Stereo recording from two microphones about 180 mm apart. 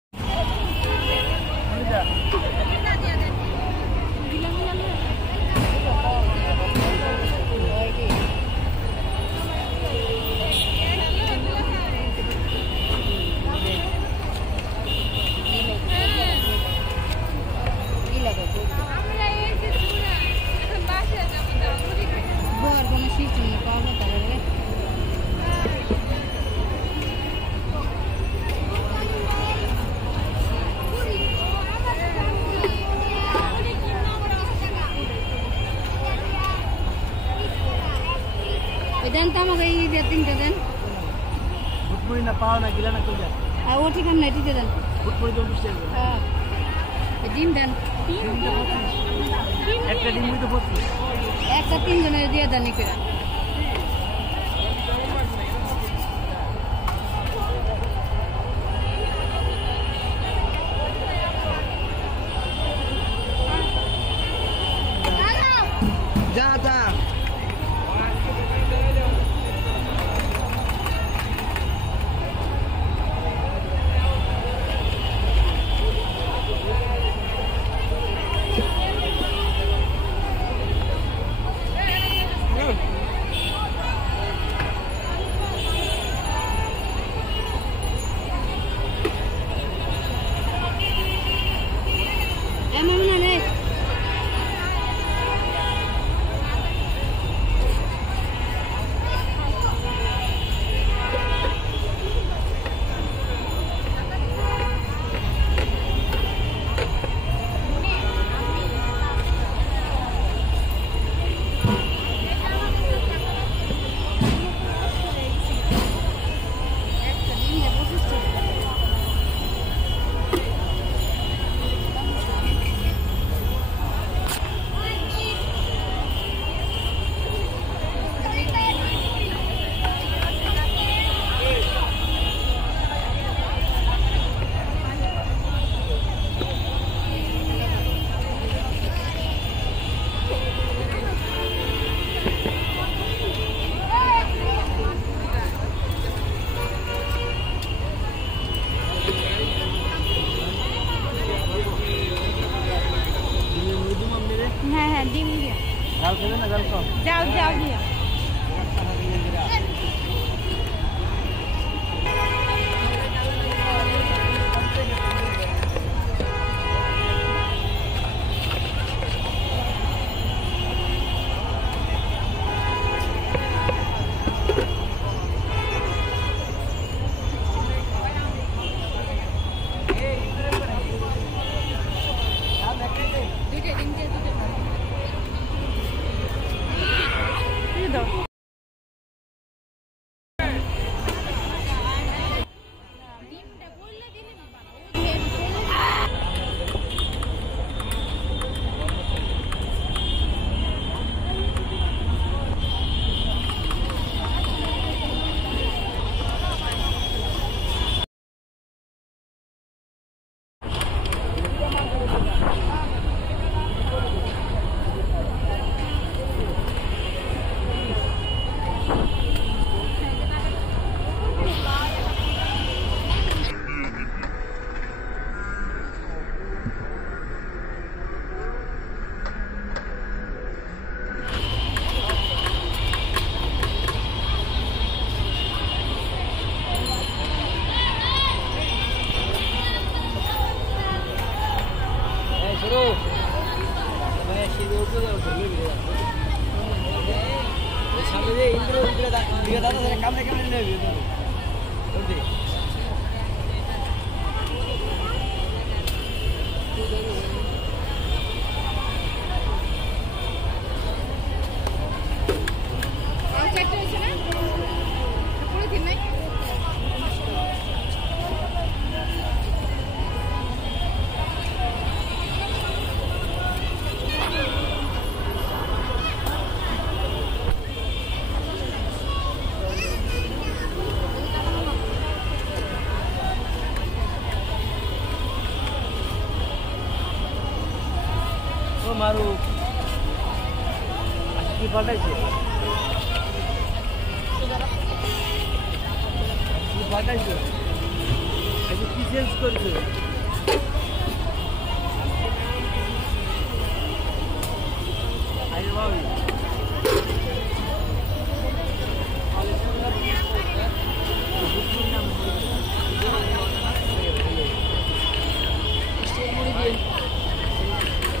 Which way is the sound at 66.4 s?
60° left (ahead or behind).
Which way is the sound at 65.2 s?
65° left (ahead or behind).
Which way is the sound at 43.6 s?
50° right (ahead or behind).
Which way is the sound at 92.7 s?
35° right (ahead or behind).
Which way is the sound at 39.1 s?
40° right (ahead or behind).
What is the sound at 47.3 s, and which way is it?
Speech, 70° right (ahead or behind).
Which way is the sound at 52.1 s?
60° right (ahead or behind).